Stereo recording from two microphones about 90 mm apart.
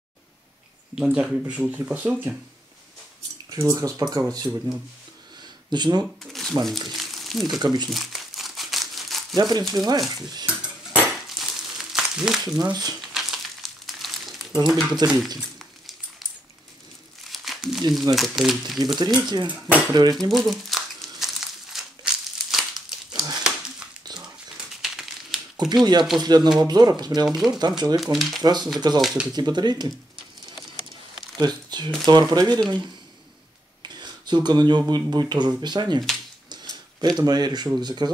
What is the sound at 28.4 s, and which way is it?
Speech, 50° right (ahead or behind).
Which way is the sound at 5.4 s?
55° right (ahead or behind).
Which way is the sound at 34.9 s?
50° right (ahead or behind).